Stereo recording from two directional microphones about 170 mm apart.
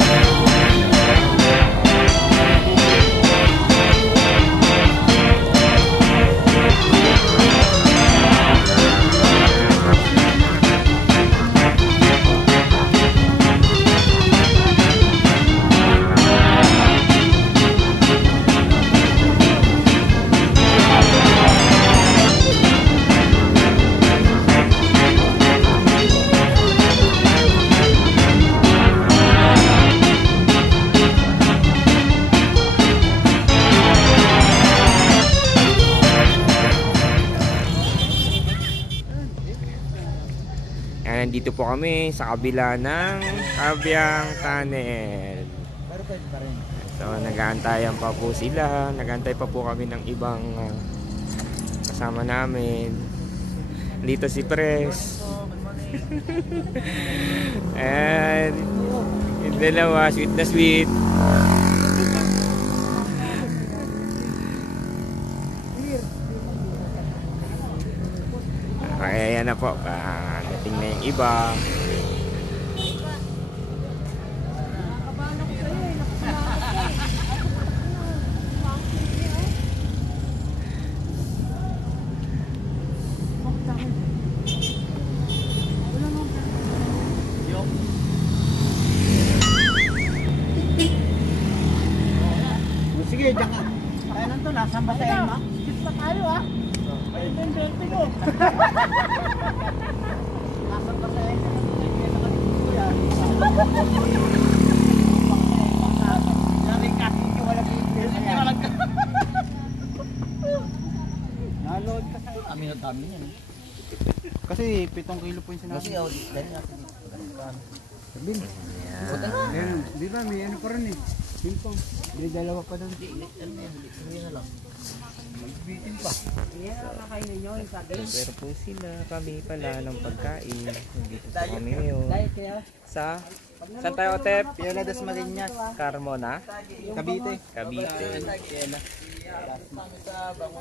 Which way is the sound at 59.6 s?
5° left (ahead or behind).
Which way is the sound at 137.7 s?
50° left (ahead or behind).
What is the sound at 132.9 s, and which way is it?
Speech, 10° left (ahead or behind).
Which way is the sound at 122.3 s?
25° left (ahead or behind).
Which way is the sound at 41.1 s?
5° left (ahead or behind).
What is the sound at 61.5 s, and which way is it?
Vehicle, 65° right (ahead or behind).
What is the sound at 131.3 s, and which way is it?
Speech, 10° right (ahead or behind).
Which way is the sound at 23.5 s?
Centre (ahead or behind).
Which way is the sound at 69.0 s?
Centre (ahead or behind).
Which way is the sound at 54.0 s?
Centre (ahead or behind).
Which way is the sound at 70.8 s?
Centre (ahead or behind).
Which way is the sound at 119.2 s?
25° right (ahead or behind).